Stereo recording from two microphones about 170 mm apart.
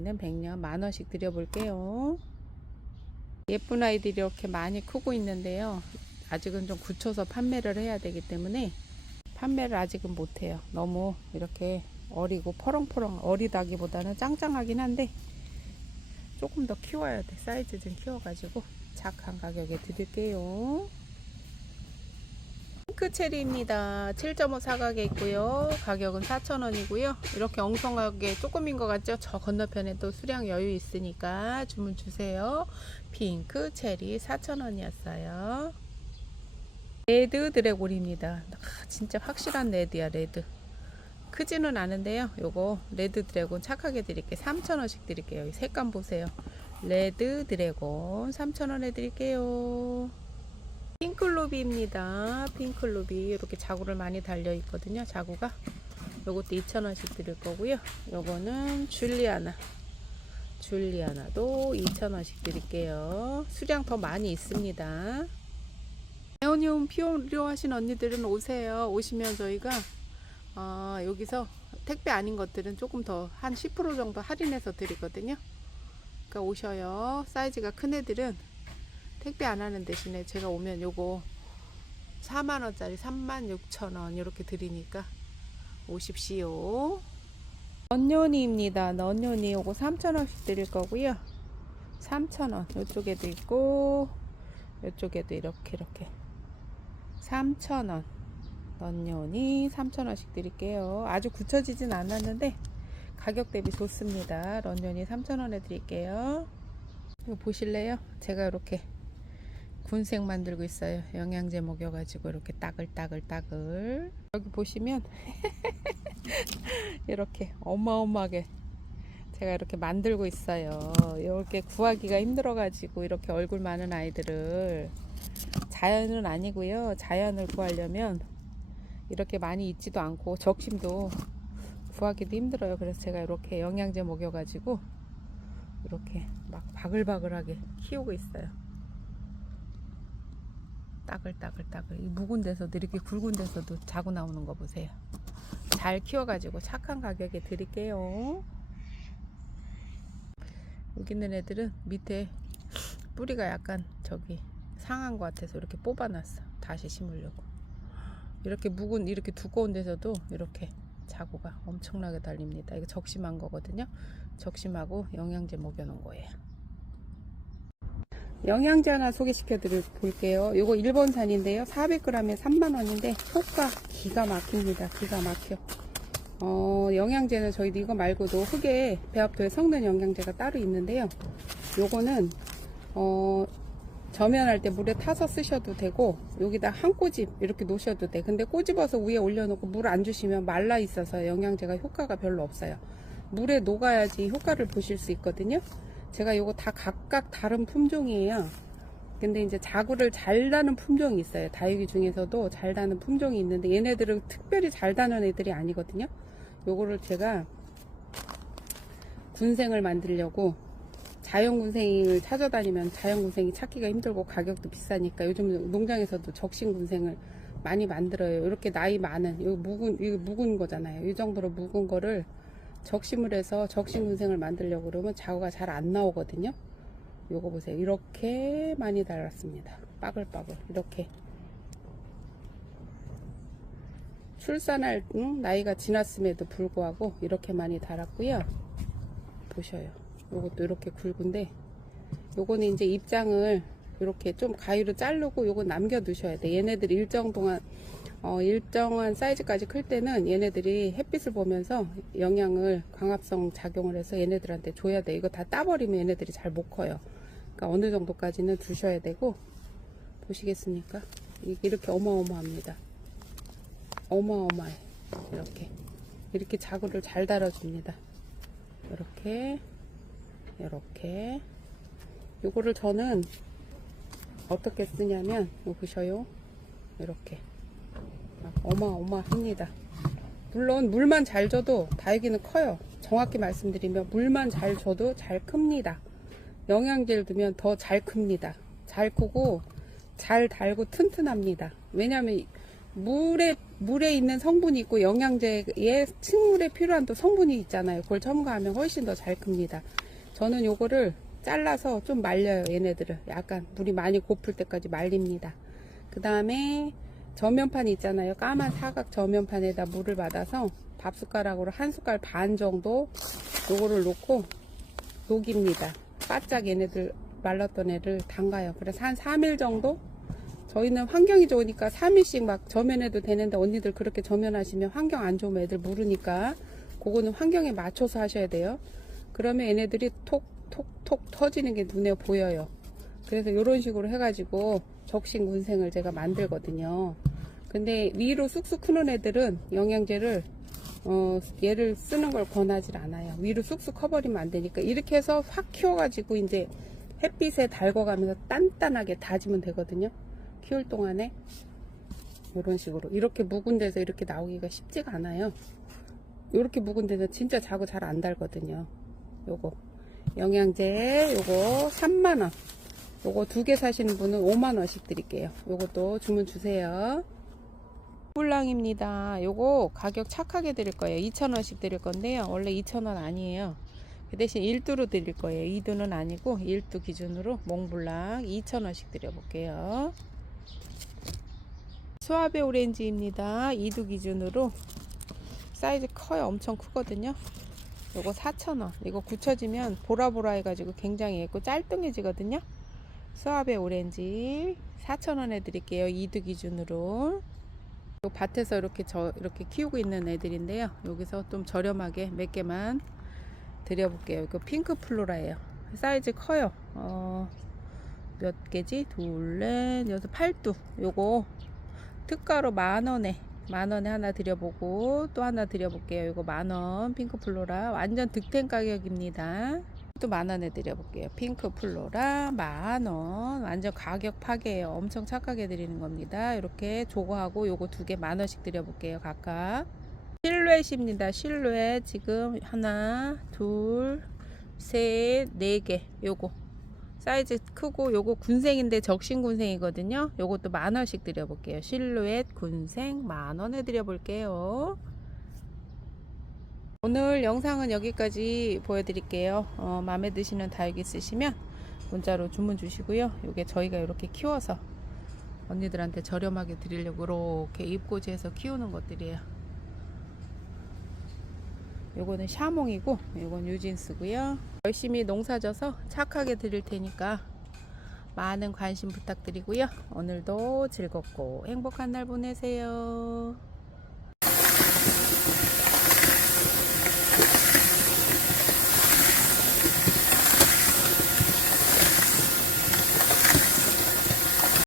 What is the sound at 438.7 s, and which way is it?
Speech, centre (ahead or behind).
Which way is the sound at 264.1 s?
Centre (ahead or behind).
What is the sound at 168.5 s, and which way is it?
Speech, 10° right (ahead or behind).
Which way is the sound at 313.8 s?
Centre (ahead or behind).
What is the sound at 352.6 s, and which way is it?
Speech, 15° right (ahead or behind).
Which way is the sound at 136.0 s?
10° right (ahead or behind).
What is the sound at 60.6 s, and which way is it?
Speech, 5° right (ahead or behind).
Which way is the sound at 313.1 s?
20° right (ahead or behind).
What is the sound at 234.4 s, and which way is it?
Speech, 5° right (ahead or behind).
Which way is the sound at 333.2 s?
15° right (ahead or behind).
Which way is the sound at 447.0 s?
5° right (ahead or behind).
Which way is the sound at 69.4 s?
Centre (ahead or behind).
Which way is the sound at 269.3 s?
5° right (ahead or behind).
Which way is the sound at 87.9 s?
10° right (ahead or behind).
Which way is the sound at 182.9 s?
Centre (ahead or behind).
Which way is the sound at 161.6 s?
5° right (ahead or behind).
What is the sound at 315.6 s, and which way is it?
Speech, 15° right (ahead or behind).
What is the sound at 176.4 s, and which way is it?
Speech, 10° right (ahead or behind).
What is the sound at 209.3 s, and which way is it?
A woman's voice, 10° right (ahead or behind).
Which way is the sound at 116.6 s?
10° right (ahead or behind).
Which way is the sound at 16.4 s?
10° right (ahead or behind).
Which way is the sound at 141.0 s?
5° right (ahead or behind).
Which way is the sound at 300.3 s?
5° right (ahead or behind).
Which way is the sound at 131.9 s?
5° right (ahead or behind).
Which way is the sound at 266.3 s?
5° right (ahead or behind).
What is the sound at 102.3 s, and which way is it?
A woman's voice, 10° right (ahead or behind).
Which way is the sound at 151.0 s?
5° right (ahead or behind).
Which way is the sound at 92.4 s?
15° right (ahead or behind).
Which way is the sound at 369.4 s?
5° right (ahead or behind).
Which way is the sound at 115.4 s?
5° right (ahead or behind).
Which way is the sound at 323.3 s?
5° right (ahead or behind).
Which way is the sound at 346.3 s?
15° right (ahead or behind).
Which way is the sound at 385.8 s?
5° right (ahead or behind).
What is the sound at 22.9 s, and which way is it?
Speech, centre (ahead or behind).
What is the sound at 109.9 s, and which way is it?
A woman's voice, 5° right (ahead or behind).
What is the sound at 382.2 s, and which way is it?
Speech, centre (ahead or behind).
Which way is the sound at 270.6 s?
5° right (ahead or behind).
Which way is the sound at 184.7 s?
5° right (ahead or behind).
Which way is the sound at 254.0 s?
10° right (ahead or behind).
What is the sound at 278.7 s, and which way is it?
Speech, 5° right (ahead or behind).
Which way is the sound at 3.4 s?
5° right (ahead or behind).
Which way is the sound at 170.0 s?
5° right (ahead or behind).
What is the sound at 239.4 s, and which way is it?
Speech, 5° right (ahead or behind).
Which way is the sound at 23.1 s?
Centre (ahead or behind).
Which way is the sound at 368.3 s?
Centre (ahead or behind).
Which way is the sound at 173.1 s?
20° right (ahead or behind).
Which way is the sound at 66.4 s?
Centre (ahead or behind).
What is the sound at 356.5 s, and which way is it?
Speech, 10° right (ahead or behind).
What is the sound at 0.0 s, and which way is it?
Speech, 10° right (ahead or behind).